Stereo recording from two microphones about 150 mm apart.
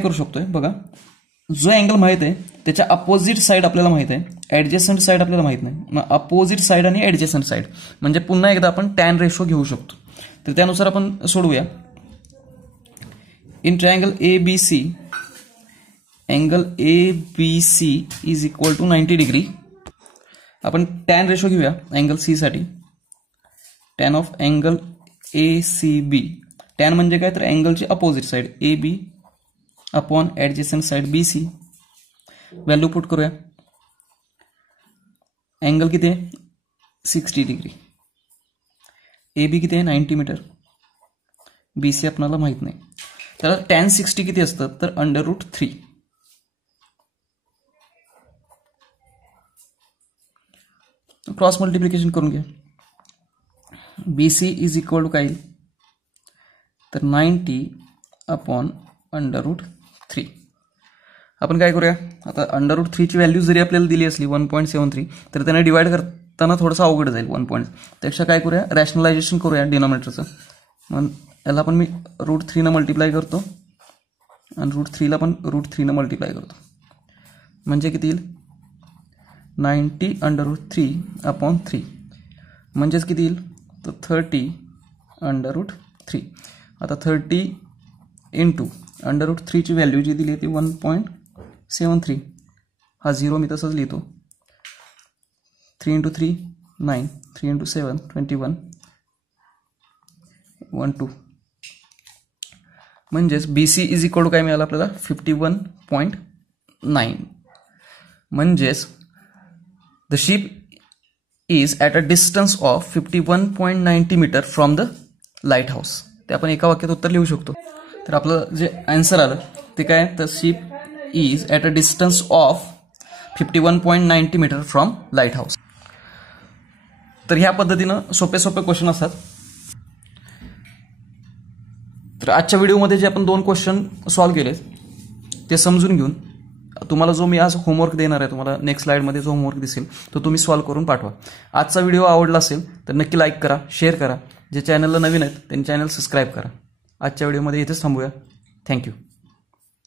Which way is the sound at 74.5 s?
25° left (ahead or behind).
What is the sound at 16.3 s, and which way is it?
Speech, 50° left (ahead or behind).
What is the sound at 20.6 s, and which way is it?
Speech, 45° left (ahead or behind).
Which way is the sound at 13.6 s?
50° left (ahead or behind).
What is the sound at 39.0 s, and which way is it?
Speech, 45° left (ahead or behind).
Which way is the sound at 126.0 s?
15° left (ahead or behind).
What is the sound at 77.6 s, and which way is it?
Speech, 20° left (ahead or behind).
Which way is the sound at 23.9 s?
45° left (ahead or behind).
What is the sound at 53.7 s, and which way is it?
Speech, 35° left (ahead or behind).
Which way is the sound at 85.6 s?
25° left (ahead or behind).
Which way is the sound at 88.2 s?
25° left (ahead or behind).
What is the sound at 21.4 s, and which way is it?
Speech, 45° left (ahead or behind).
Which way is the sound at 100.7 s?
20° left (ahead or behind).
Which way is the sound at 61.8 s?
25° left (ahead or behind).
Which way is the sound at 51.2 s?
35° left (ahead or behind).